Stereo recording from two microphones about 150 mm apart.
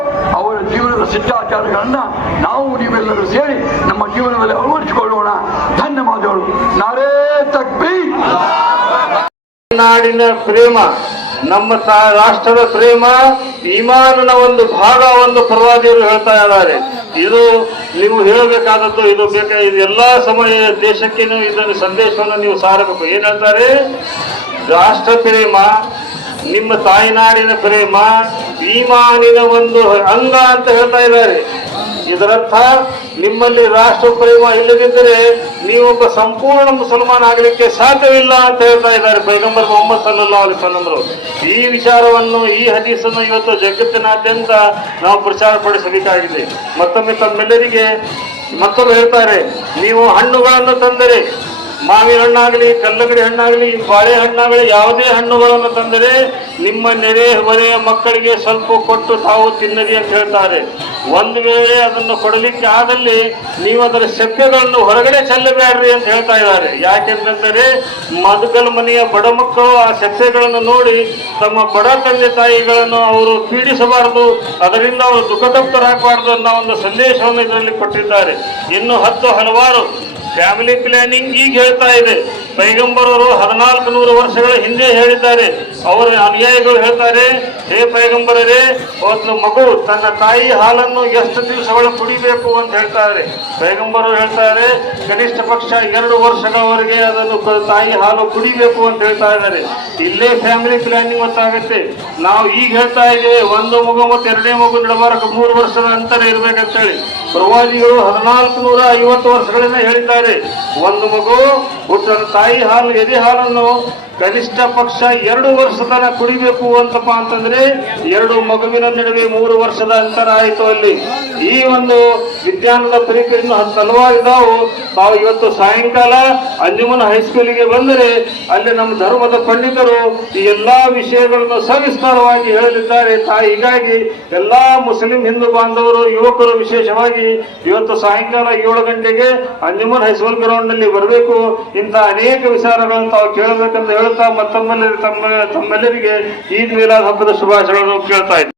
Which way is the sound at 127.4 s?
40° right (ahead or behind).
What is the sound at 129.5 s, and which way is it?
A man's voice, 30° right (ahead or behind).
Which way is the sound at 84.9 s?
35° right (ahead or behind).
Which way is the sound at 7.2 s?
20° left (ahead or behind).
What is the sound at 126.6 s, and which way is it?
A man's voice, 40° right (ahead or behind).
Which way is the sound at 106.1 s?
30° right (ahead or behind).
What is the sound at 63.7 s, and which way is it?
A man's voice, 35° right (ahead or behind).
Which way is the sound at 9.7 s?
30° right (ahead or behind).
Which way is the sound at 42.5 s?
35° right (ahead or behind).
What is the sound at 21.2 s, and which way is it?
A man's voice, 35° right (ahead or behind).